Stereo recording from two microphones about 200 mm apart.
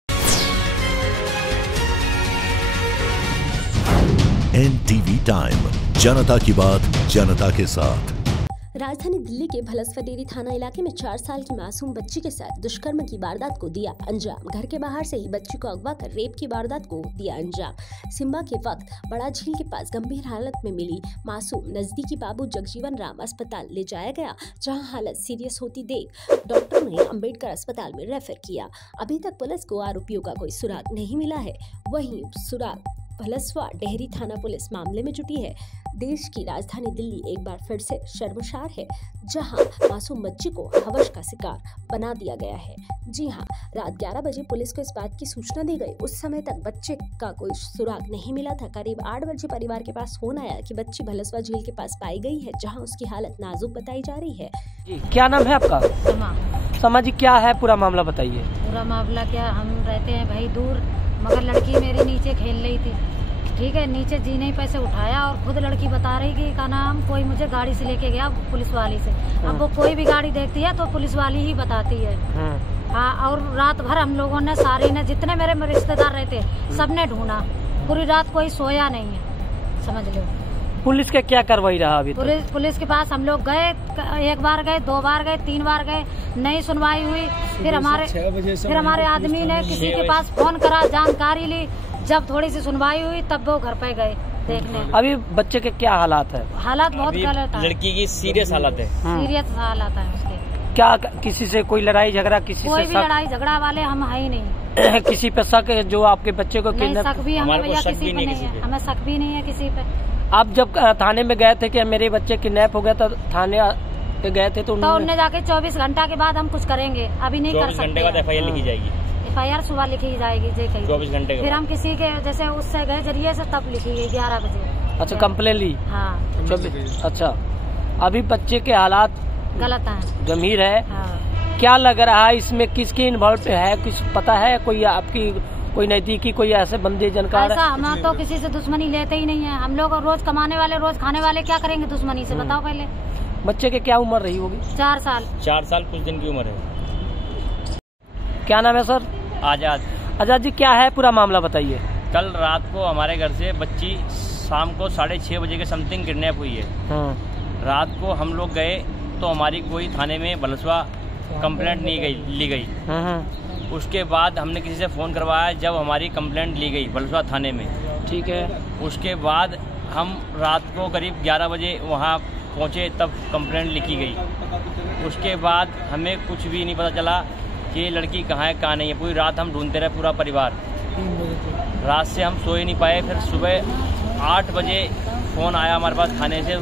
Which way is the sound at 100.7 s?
10° left (ahead or behind).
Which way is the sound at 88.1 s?
40° right (ahead or behind).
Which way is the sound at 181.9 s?
5° right (ahead or behind).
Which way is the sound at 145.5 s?
30° left (ahead or behind).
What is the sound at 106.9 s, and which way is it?
A woman's voice, 5° right (ahead or behind).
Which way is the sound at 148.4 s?
10° left (ahead or behind).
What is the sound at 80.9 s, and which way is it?
Speech, 10° left (ahead or behind).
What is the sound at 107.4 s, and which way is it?
Speech, 35° left (ahead or behind).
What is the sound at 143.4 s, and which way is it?
Speech, 10° left (ahead or behind).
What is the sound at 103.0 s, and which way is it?
A woman's voice, 10° right (ahead or behind).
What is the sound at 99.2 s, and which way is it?
Speech, 5° right (ahead or behind).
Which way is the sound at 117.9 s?
35° left (ahead or behind).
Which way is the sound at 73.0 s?
5° right (ahead or behind).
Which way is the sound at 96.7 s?
5° right (ahead or behind).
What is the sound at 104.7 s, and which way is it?
Speech, 10° left (ahead or behind).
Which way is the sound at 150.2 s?
10° left (ahead or behind).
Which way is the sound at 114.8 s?
10° right (ahead or behind).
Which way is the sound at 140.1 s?
10° right (ahead or behind).